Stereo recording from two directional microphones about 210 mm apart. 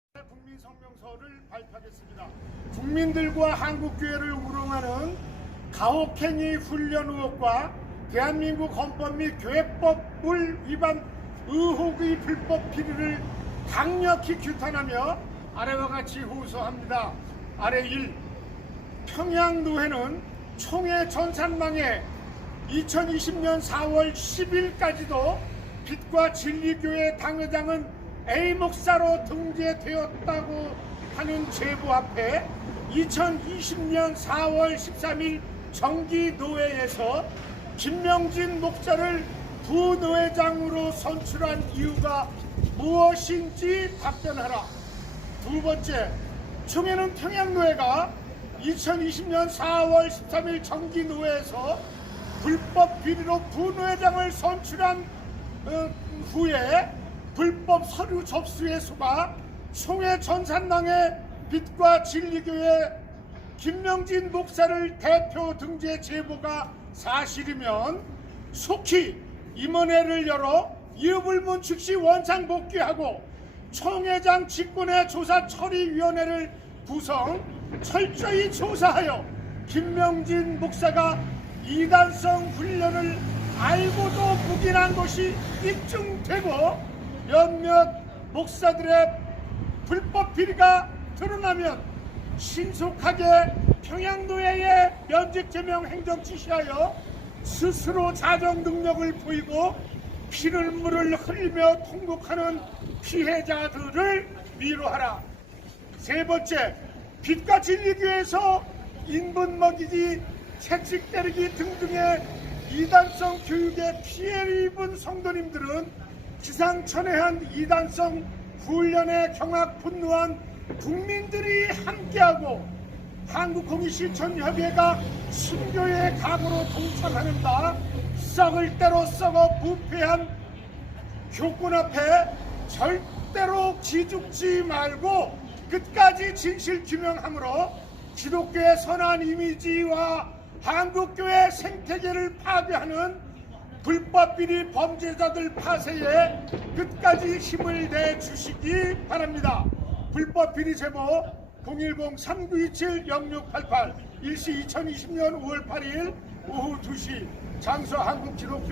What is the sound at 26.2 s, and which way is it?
Speech, 5° right (ahead or behind).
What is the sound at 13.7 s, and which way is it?
A man's voice, 5° right (ahead or behind).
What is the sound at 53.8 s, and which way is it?
A man's voice, 5° right (ahead or behind).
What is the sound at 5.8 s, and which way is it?
A man's voice, 5° right (ahead or behind).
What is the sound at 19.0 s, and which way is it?
A man's voice, 5° right (ahead or behind).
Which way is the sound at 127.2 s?
5° right (ahead or behind).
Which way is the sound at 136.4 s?
5° right (ahead or behind).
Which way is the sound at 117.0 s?
5° right (ahead or behind).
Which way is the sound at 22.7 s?
5° right (ahead or behind).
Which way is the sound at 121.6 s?
5° right (ahead or behind).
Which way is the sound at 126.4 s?
25° right (ahead or behind).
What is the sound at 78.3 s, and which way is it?
Speech, centre (ahead or behind).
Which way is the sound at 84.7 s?
Centre (ahead or behind).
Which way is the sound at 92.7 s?
Centre (ahead or behind).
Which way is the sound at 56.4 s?
5° right (ahead or behind).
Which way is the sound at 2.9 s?
5° right (ahead or behind).